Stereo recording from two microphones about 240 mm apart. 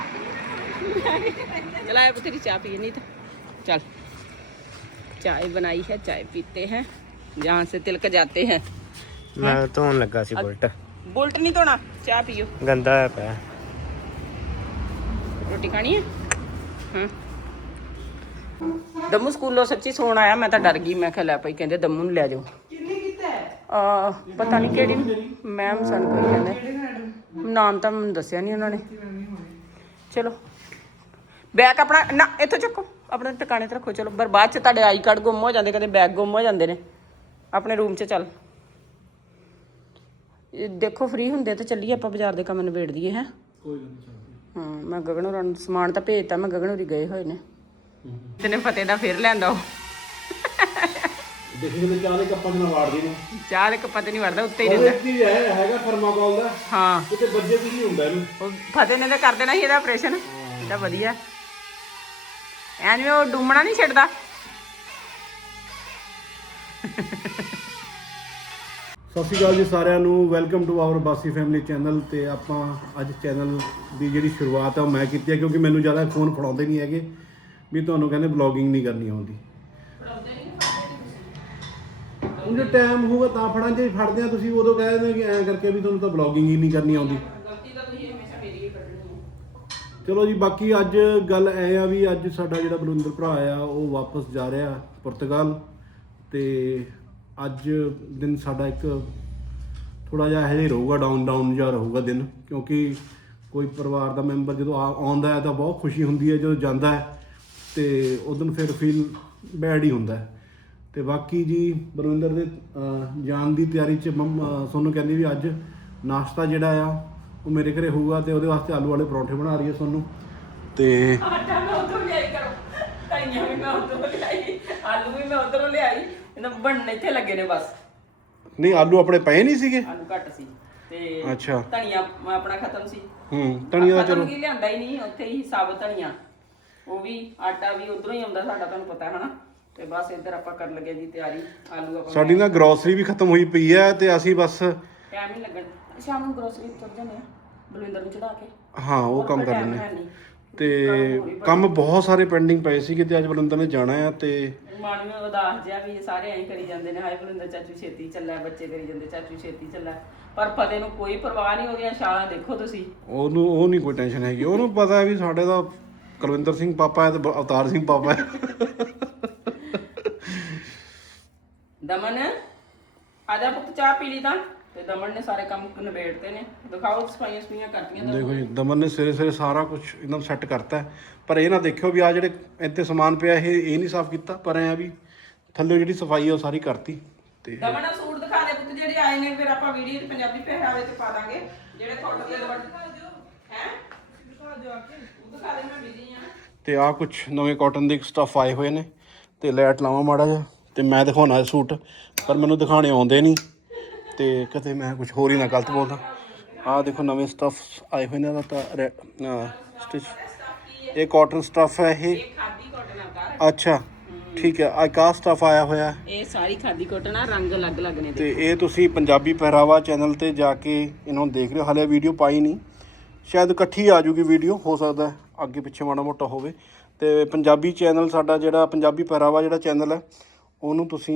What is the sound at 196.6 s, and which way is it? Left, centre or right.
A man's voice, centre.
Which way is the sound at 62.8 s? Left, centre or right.
Centre.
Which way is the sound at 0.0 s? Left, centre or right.
Right.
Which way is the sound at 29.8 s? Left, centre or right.
Centre.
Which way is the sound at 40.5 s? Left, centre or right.
Centre.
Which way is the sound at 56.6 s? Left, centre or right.
Centre.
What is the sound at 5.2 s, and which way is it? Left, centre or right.
Speech, right.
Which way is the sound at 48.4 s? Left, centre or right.
Centre.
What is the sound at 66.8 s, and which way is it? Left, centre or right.
Speech, centre.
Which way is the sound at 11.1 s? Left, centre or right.
Right.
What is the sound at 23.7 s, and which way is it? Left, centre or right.
A woman's voice, centre.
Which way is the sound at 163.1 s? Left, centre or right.
Centre.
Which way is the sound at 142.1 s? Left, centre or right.
Centre.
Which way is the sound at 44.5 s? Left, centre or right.
Centre.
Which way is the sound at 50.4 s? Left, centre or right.
Centre.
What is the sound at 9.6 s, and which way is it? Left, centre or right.
Speech, centre.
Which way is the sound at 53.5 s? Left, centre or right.
Centre.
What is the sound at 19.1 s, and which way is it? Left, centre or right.
Speech, centre.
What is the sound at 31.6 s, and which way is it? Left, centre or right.
A woman's voice, centre.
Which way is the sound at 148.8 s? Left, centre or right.
Centre.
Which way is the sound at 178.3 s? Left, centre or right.
Centre.